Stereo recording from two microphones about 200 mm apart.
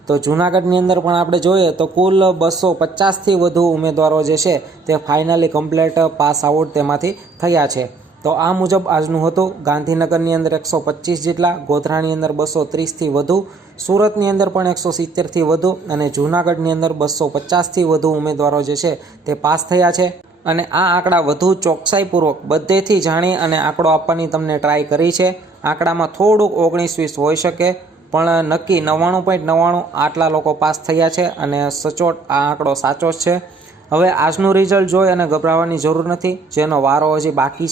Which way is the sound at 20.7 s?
25° right (ahead or behind).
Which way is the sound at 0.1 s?
20° right (ahead or behind).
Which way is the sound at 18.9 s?
20° right (ahead or behind).